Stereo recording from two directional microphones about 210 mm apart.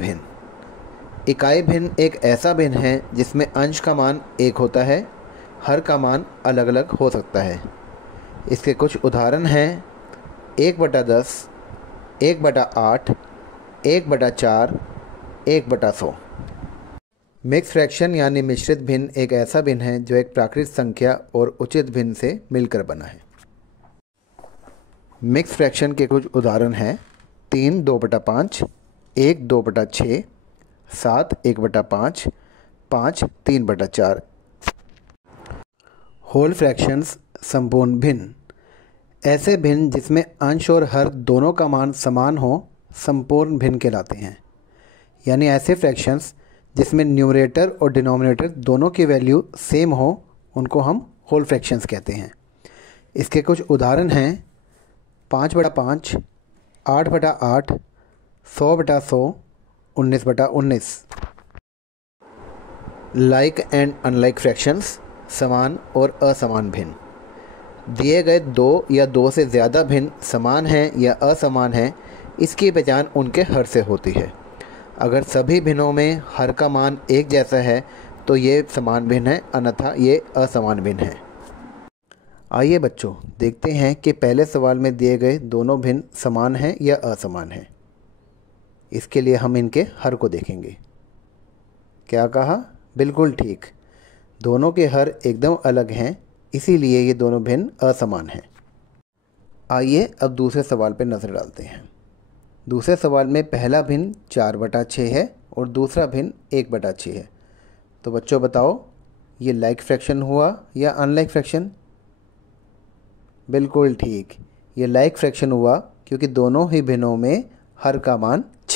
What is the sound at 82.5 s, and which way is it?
Speech, 45° left (ahead or behind).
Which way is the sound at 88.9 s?
40° left (ahead or behind).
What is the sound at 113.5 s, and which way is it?
Speech, 35° left (ahead or behind).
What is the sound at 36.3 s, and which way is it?
Speech, 45° left (ahead or behind).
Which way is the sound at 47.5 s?
40° left (ahead or behind).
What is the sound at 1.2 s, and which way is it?
Speech, 45° left (ahead or behind).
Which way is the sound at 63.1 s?
45° left (ahead or behind).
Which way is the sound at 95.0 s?
40° left (ahead or behind).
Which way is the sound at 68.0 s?
45° left (ahead or behind).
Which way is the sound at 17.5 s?
40° left (ahead or behind).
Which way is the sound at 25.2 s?
40° left (ahead or behind).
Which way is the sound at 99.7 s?
40° left (ahead or behind).